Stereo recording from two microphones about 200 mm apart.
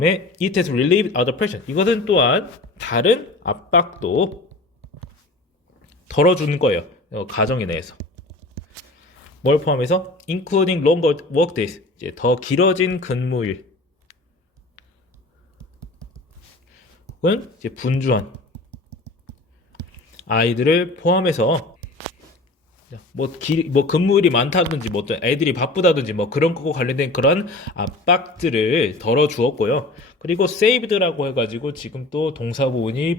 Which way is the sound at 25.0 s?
35° left (ahead or behind).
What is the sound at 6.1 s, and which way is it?
Speech, 35° left (ahead or behind).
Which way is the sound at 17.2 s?
55° left (ahead or behind).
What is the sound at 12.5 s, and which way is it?
Speech, 90° left.